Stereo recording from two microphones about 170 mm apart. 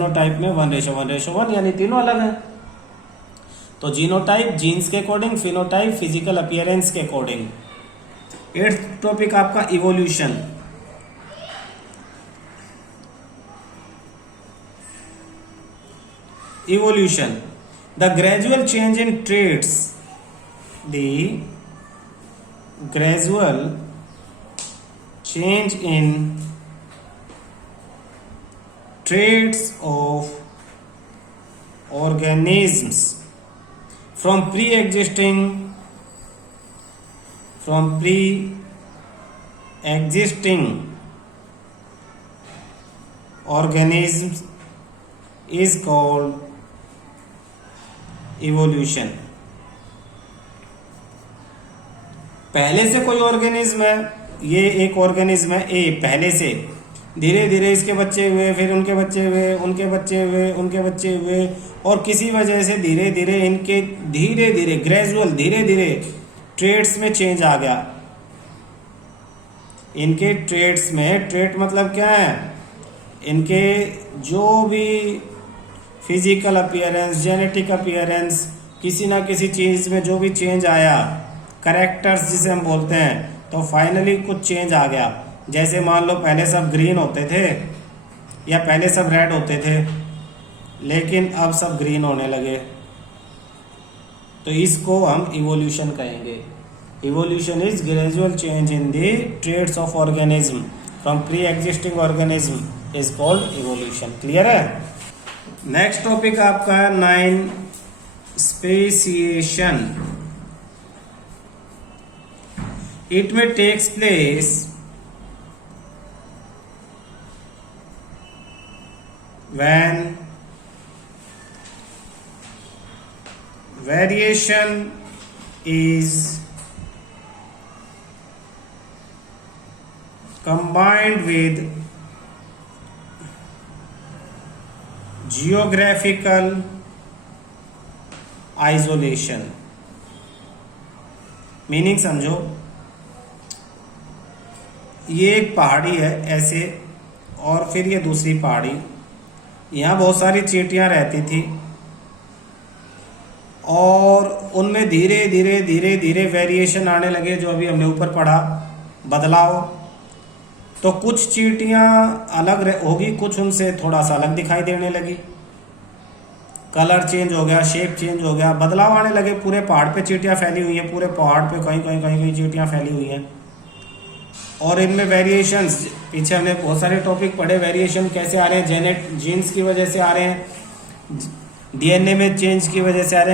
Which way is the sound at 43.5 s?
35° left (ahead or behind).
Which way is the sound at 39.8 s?
40° left (ahead or behind).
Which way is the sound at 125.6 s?
50° left (ahead or behind).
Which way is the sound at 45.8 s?
40° left (ahead or behind).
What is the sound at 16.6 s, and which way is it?
A man's voice, 50° left (ahead or behind).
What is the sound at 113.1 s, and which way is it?
Speech, 55° left (ahead or behind).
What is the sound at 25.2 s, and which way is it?
Speech, 35° left (ahead or behind).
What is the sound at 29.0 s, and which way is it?
Speech, 45° left (ahead or behind).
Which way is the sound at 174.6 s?
50° left (ahead or behind).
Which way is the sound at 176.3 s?
60° left (ahead or behind).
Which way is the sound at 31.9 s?
40° left (ahead or behind).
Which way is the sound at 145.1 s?
50° left (ahead or behind).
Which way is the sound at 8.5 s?
55° left (ahead or behind).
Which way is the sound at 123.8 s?
55° left (ahead or behind).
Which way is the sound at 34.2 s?
35° left (ahead or behind).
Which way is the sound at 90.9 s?
40° left (ahead or behind).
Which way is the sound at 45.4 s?
35° left (ahead or behind).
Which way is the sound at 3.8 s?
30° left (ahead or behind).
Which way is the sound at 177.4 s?
45° left (ahead or behind).